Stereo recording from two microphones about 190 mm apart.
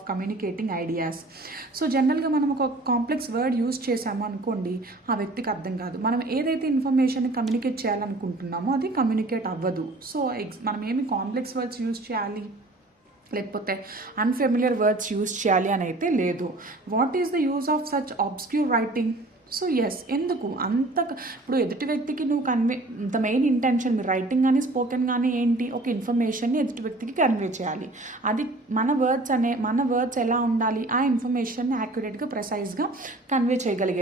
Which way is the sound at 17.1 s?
50° right (ahead or behind).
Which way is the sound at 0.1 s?
50° right (ahead or behind).